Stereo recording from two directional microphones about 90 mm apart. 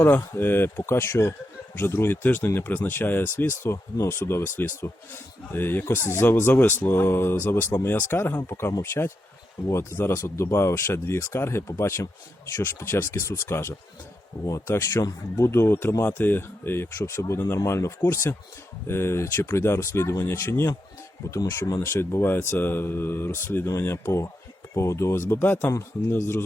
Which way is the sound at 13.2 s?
30° left (ahead or behind).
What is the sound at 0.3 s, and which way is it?
Speech, 25° left (ahead or behind).